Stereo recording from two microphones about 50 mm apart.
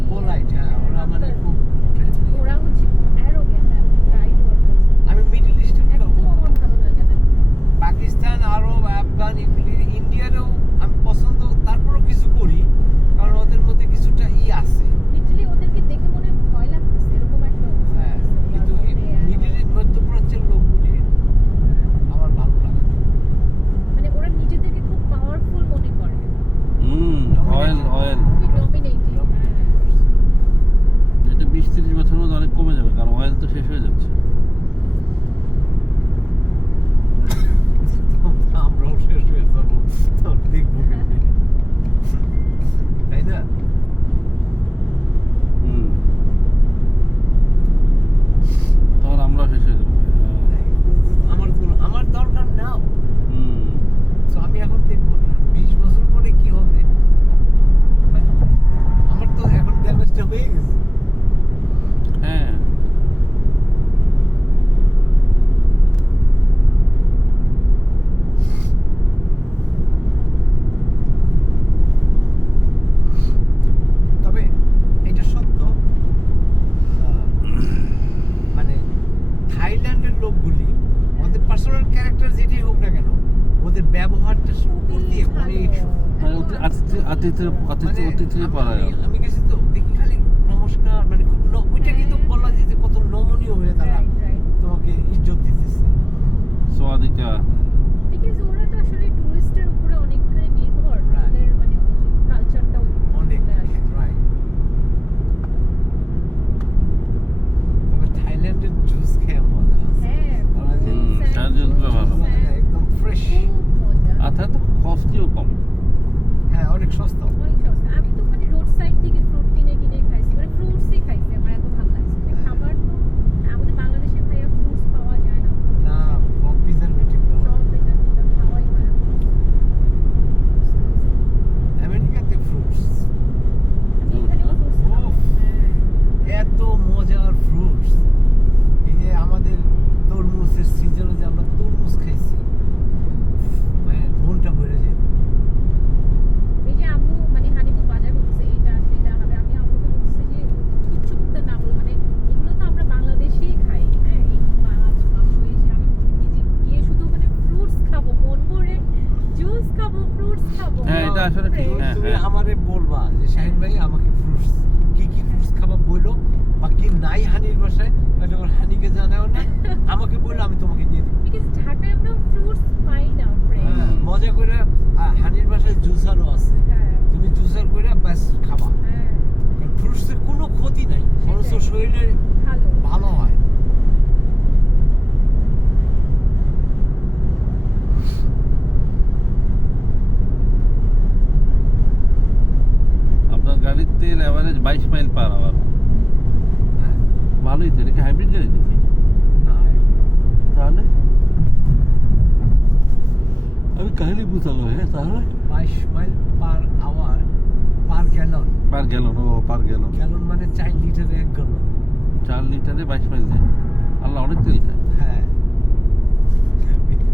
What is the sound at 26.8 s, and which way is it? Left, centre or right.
Vehicle, right.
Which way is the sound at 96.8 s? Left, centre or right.
Right.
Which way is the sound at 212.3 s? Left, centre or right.
Right.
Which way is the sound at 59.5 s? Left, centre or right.
Right.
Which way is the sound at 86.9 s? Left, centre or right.
Right.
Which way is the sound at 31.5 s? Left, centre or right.
Right.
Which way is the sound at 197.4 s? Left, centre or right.
Right.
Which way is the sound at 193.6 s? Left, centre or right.
Right.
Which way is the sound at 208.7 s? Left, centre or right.
Right.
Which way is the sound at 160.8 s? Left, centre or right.
Right.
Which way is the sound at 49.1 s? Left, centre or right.
Right.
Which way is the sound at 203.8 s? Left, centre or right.
Right.